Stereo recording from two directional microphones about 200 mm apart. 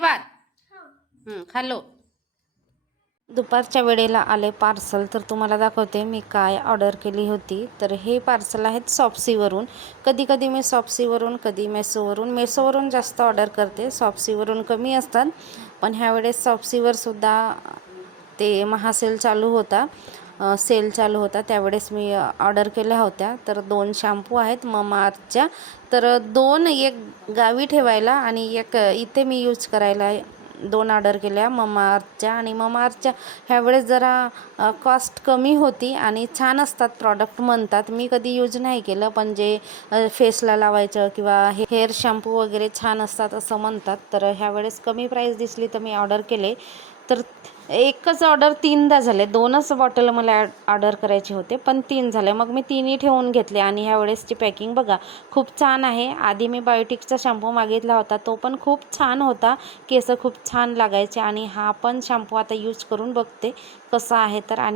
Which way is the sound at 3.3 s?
35° right (ahead or behind).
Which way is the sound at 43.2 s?
35° right (ahead or behind).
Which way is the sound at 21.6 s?
40° right (ahead or behind).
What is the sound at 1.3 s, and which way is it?
Speech, centre (ahead or behind).